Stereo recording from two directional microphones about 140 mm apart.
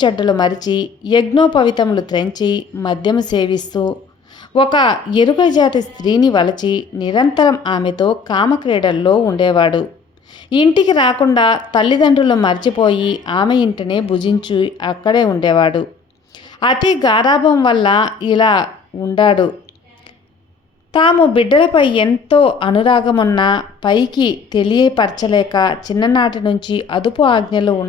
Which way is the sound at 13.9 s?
35° left (ahead or behind).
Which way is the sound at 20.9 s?
35° left (ahead or behind).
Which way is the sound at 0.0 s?
30° left (ahead or behind).